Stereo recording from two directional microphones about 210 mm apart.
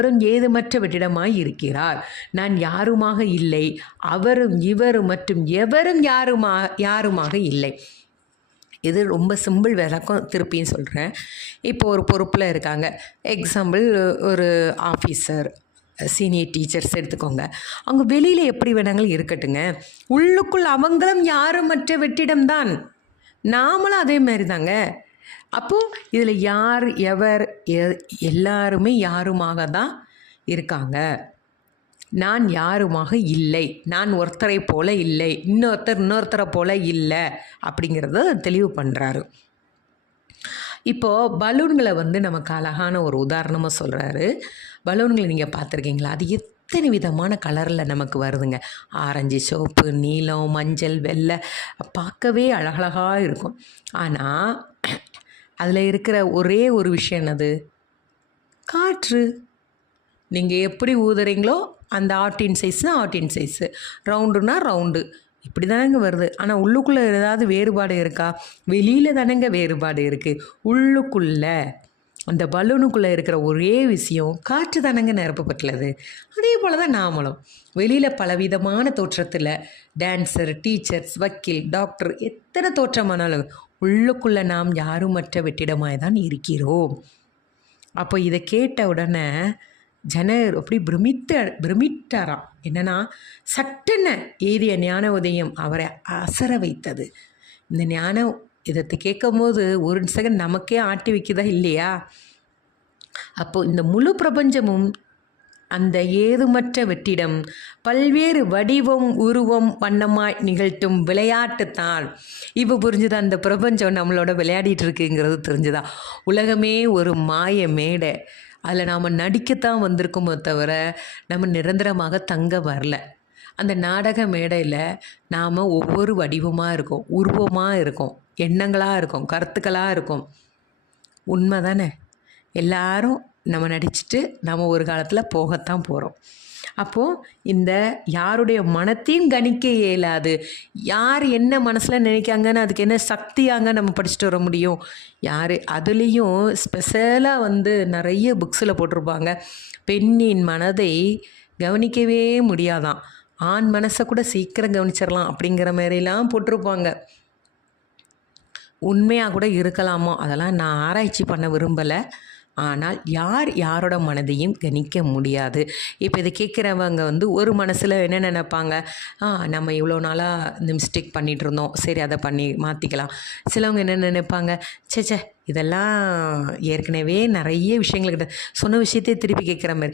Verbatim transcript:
ஏதுமற்றவரிடமாய் இருக்கிறார். நான் யாருமாக இல்லை, அவரும் இவரும் மற்றும் எவரும் யாருமா யாருமாக இல்லை. இது ரொம்ப சிம்பிள் விளக்கம் திருப்பியும் சொல்கிறேன். இப்போ ஒரு பொறுப்பில் இருக்காங்க. எக்ஸாம்பிள் ஒரு ஆஃபீஸர், சீனியர் டீச்சர்ஸ் எடுத்துக்கோங்க. அவங்க வெளியில் எப்படி வேணாங்களும் இருக்கட்டுங்க, உள்ளுக்குள் அவங்களும் யாரும் மற்ற வெற்றிடம்தான். நாமளும் அதே மாதிரி தாங்க. அப்போது இதில் யார் எவர் எல்லாருமே யாருமாக தான் இருக்காங்க. நான் யாருமாக இல்லை, நான் ஒருத்தரை போல இல்லை, இன்னொருத்தர் இன்னொருத்தரை போல இல்லை அப்படிங்கிறத தெளிவு பண்ணுறாரு. இப்போது பலூன்களை வந்து நமக்கு அழகான ஒரு உதாரணமாக சொல்கிறாரு. பலூன்களை நீங்கள் பார்த்துருக்கீங்களா? அது எத்தனை விதமான கலரில் நமக்கு வருதுங்க. ஆரஞ்சு, சிவப்பு, நீலம், மஞ்சள், வெள்ளை, பார்க்கவே அழகழகாக இருக்கும். ஆனால் அதில் இருக்கிற ஒரே ஒரு விஷயம் என்னது? காற்று. நீங்கள் எப்படி ஊதுறீங்களோ அந்த ஆர்டின் சைஸ்னால் ஆர்டின் சைஸு, ரவுண்டுனா ரவுண்டு, இப்படி தானேங்க வருது. ஆனால் உள்ளுக்குள்ளே ஏதாவது வேறுபாடு இருக்கா? வெளியில் தானேங்க வேறுபாடு இருக்குது. உள்ளுக்குள்ளே அந்த பலூனுக்குள்ளே இருக்கிற ஒரே விஷயம் காற்று தானேங்க நிரப்பப்பட்டுள்ளது. அதே போல் தான் நாமளும் வெளியில் பலவிதமான தோற்றத்தில் டான்ஸர், டீச்சர்ஸ், வக்கீல், டாக்டர், எத்தனை தோற்றமானாலும் உள்ளுக்குள்ளே நாம் யாருமற்ற வெற்றிடமாய் தான் இருக்கிறோம். அப்போ இதை கேட்ட உடனே ஜனர் அப்படி பிரமித்த பிரமிட்டாராம். என்னன்னா, சட்டென ஏறிய ஞான உதயம் அவரை அசர வைத்தது. இந்த ஞான இதத்தை கேட்கும் போது ஒரு செகண்ட் நமக்கே ஆட்டி வைக்குதா இல்லையா? அப்போது இந்த முழு பிரபஞ்சமும் அந்த ஏதுமற்ற வெற்றிடம் பல்வேறு வடிவம், உருவம், வண்ணமாய் நிகழ்த்தும் விளையாட்டுத்தான். இப்போ புரிஞ்சுதா? அந்த பிரபஞ்சம் நம்மளோட விளையாடிட்டு இருக்குங்கிறது தெரிஞ்சுதா? உலகமே ஒரு மாய மேடை, அதில் நாம் நடிக்கத்தான் வந்திருக்கோமோ தவிர நம்ம நிரந்தரமாக தங்க வரல. அந்த நாடக மேடையில் நாம் ஒவ்வொரு வடிவமாக இருக்கோம், உருவமாக இருக்கோம், எண்ணங்களாக இருக்கும், கருத்துக்களாக இருக்கும். உண்மை தானே? எல்லாரும் நம்ம நடிச்சுட்டு நம்ம ஒரு காலத்தில் போகத்தான் போகிறோம். அப்போது இந்த யாருடைய மனத்தையும் கணிக்க இயலாது. யார் என்ன மனசில் நினைக்காங்கன்னு அதுக்கு என்ன சக்தியாங்க நம்ம படிச்சுட்டு வர முடியும்? யார் அதுலேயும் ஸ்பெஷலாக வந்து நிறைய புக்ஸில் போட்டிருப்பாங்க, பெண்ணின் மனதை கவனிக்கவே முடியாதான், ஆண் மனசை கூட சீக்கிரம் கவனிச்சிடலாம் அப்படிங்கிற மாதிரிலாம் போட்டிருப்பாங்க. உண்மையாக கூட இருக்கலாமோ, அதெல்லாம் நான் ஆராய்ச்சி பண்ண விரும்பலை. ஆனால் யார் யாரோட மனதையும் கணிக்க முடியாது. இப்போ இதை கேட்குறவங்க வந்து ஒரு மனசில் என்ன நினைப்பாங்க, ஆ நம்ம இவ்வளோ நாளாக இந்த மிஸ்டேக் பண்ணிகிட்டு இருந்தோம், சரி அதை பண்ணி மாற்றிக்கலாம். சிலவங்க என்ன நினைப்பாங்க, சே சே இதெல்லாம் ஏற்கனவே நிறைய விஷயங்கள்கிட்ட சொன்ன விஷயத்தையே திருப்பி கேட்குற மாதிரி,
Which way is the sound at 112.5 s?
55° left (ahead or behind).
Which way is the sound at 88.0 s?
60° left (ahead or behind).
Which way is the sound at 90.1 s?
60° left (ahead or behind).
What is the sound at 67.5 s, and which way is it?
Speech, 60° left (ahead or behind).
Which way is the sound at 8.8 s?
60° left (ahead or behind).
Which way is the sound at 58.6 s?
50° left (ahead or behind).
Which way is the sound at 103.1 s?
65° left (ahead or behind).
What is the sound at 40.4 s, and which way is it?
Speech, 60° left (ahead or behind).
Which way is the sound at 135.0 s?
55° left (ahead or behind).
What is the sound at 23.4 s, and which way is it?
Speech, 65° left (ahead or behind).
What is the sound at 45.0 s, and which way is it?
A woman's voice, 55° left (ahead or behind).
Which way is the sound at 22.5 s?
60° left (ahead or behind).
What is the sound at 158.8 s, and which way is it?
Speech, 50° left (ahead or behind).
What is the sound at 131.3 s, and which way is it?
A man's voice, 55° left (ahead or behind).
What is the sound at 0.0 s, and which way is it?
Speech, 60° left (ahead or behind).